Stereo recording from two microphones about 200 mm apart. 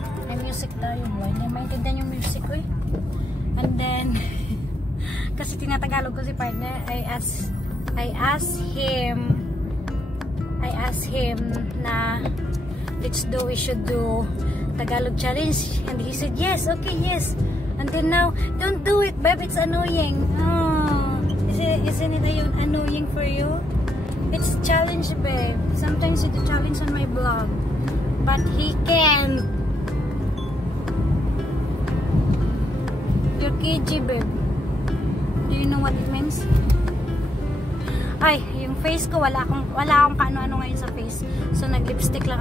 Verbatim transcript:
May music tayo, boy. Hindi maintindihan yung music ko eh. And then, kasi tinatagalog ko si partner, I ask, I ask him, I ask him na, let's do, we should do Tagalog challenge. And he said, yes, okay, yes. And then now, don't do it, babe, it's annoying. Oh, is it, isn't it annoying for you? It's a challenge, babe. Sometimes it's a challenge on my blog. But he can. Your K G, babe. Do you know what it means? Ay, yung face ko, wala akong, wala akong kaano-ano ngayon sa face. So, nag-lipstick lang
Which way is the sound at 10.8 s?
5° left (ahead or behind).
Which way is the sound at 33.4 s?
20° left (ahead or behind).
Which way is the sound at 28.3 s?
20° left (ahead or behind).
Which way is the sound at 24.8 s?
20° left (ahead or behind).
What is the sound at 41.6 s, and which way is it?
A woman's voice, centre (ahead or behind).